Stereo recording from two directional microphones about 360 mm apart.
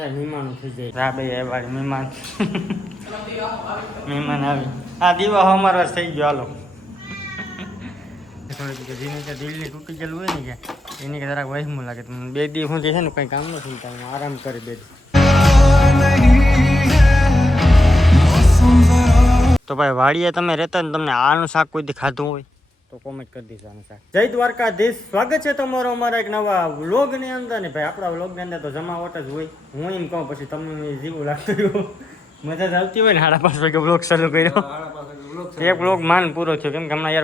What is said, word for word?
મહેમાન થઈ જાય રાબે આવ્યા મહેમાન મહેમાન આવી આ દીવા અમારા થઈ ગયો હાલો થોડીક જેની કે દિલની તૂટી ગયેલું હોય ને કે એની કે જરાક વહેમું લાગે બે દી સુધી છે ને કંઈ કામ નથી હું આરામ કરી બે તો ભાઈ વાડીએ તમે રહેતા ને તમને આનું શાક કોઈથી ખાધું હોય તો કોમેન્ટ કરી દીધો આનું શાક જય દ્વારકાધીશ સ્વાગત છે તમારો અમારા એક નવા વ્લોગની અંદર ને ભાઈ આપણા વ્લોગની અંદર તો જમાવટ જ હોય હું એમ કહું પછી તમને જીવું લાગતું હોય મજા જ આવતી હોય ને સાડા પાંચ વાગે વ્લોગ ચાલુ કર્યો એક વ્લોગ માન પૂરો થયો કેમ કે હમણાં યાર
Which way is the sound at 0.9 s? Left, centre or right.
Centre.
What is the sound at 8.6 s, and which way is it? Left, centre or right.
Speech, centre.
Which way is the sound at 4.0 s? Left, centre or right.
Centre.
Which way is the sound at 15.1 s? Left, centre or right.
Centre.